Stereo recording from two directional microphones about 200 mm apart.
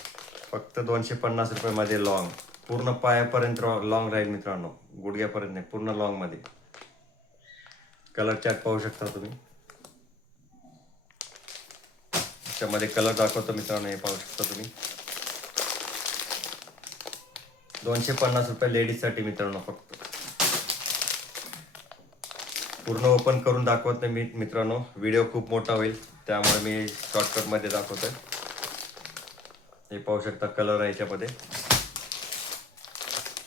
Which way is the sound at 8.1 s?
15° right (ahead or behind).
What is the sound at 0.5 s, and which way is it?
Speech, 15° right (ahead or behind).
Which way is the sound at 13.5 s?
Centre (ahead or behind).